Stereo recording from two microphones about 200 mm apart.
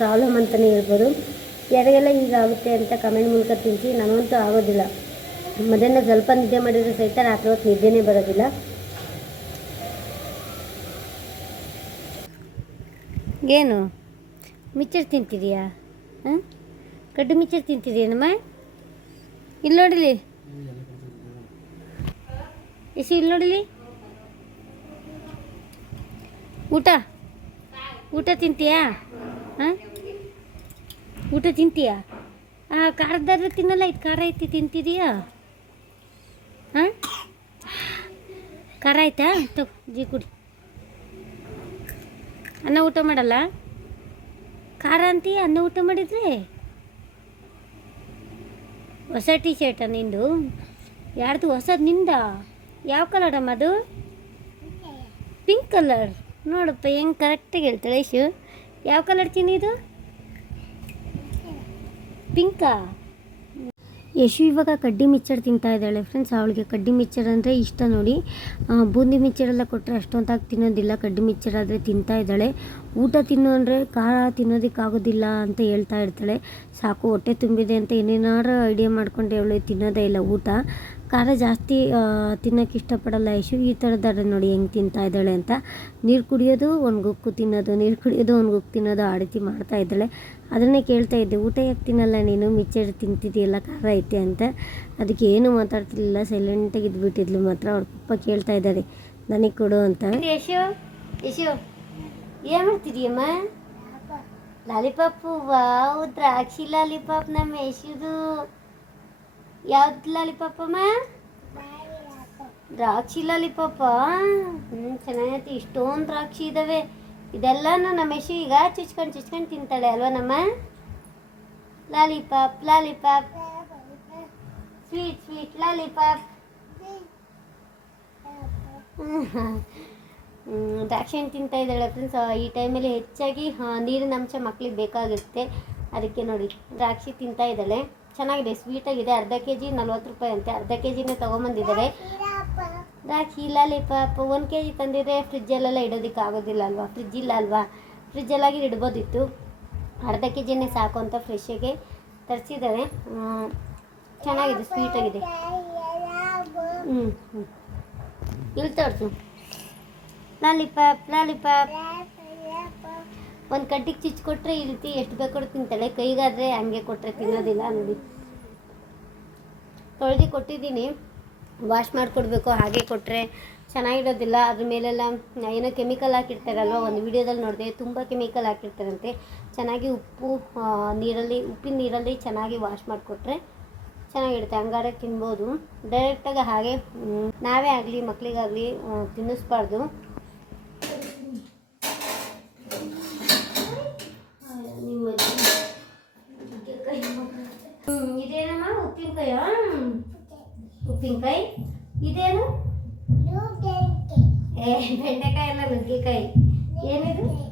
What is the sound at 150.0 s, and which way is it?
A child's voice, centre (ahead or behind).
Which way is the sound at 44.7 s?
55° right (ahead or behind).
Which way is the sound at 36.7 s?
55° right (ahead or behind).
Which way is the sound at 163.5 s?
5° right (ahead or behind).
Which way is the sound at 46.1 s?
55° right (ahead or behind).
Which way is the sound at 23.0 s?
50° right (ahead or behind).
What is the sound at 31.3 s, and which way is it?
A woman's voice, 50° right (ahead or behind).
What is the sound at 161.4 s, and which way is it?
Child singing, 5° left (ahead or behind).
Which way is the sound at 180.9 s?
Centre (ahead or behind).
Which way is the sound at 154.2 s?
5° right (ahead or behind).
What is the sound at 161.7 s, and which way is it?
Child singing, 10° right (ahead or behind).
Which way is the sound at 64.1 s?
10° left (ahead or behind).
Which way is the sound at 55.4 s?
50° right (ahead or behind).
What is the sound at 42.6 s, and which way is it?
Speech, 60° right (ahead or behind).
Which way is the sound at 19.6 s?
45° right (ahead or behind).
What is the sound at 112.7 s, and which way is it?
Speech, centre (ahead or behind).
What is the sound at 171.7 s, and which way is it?
A woman's voice, 40° right (ahead or behind).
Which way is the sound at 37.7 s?
55° right (ahead or behind).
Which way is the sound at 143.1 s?
Centre (ahead or behind).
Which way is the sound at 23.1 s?
55° right (ahead or behind).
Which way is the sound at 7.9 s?
Centre (ahead or behind).